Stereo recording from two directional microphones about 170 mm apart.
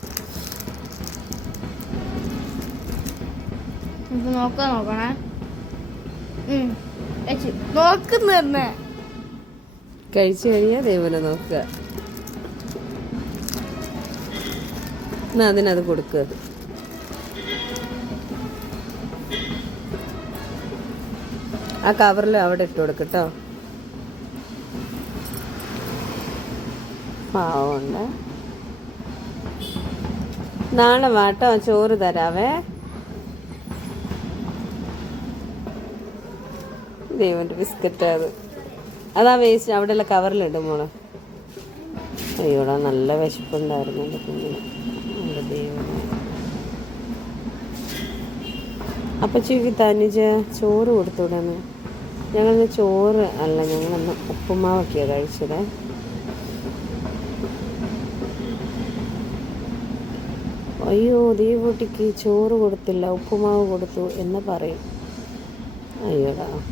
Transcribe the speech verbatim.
നോക്കാൻ നോക്കണേ. നോക്കുന്ന കഴിച്ചു കഴിയാ അതേപോലെ നോക്കുക. എന്നാ അതിനത് കൊടുക്കുക. ആ കവറിൽ അവിടെ ഇട്ട് കൊടുക്കട്ടോ. പാവുണ്ട്. നാളെ വാട്ടോ ചോറ് തരാവേ. ദൈവന്റെ ബിസ്ക്കറ്റ് അത് അതാ വേസ്റ്റ് അവിടെയുള്ള കവറിലിടും മോളെ. അയ്യോടാ നല്ല വിശപ്പുണ്ടായിരുന്നു എൻ്റെ കുഞ്ഞിന്. എൻ്റെ ദൈവം. അപ്പച്ചിക്ക് തനിജ ചോറ് കൊടുത്തുവിടാന്ന്. ഞങ്ങളിന്ന് ചോറ് അല്ല, ഞങ്ങളന്ന് ഉപ്പുമാവൊക്കെയാണ് കഴിച്ചത്. അയ്യോ ദീപൂട്ടിക്ക് ചോറ് കൊടുത്തില്ല, ഉപ്പുമാവ് കൊടുത്തു എന്ന് പറയും. അയ്യോടാ.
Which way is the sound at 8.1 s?
20° right (ahead or behind).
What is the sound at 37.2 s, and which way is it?
A woman's voice, 25° left (ahead or behind).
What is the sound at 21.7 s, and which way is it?
Speech, 20° right (ahead or behind).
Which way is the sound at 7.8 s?
10° right (ahead or behind).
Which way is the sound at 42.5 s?
25° left (ahead or behind).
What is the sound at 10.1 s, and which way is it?
Speech, 30° right (ahead or behind).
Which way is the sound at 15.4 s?
30° right (ahead or behind).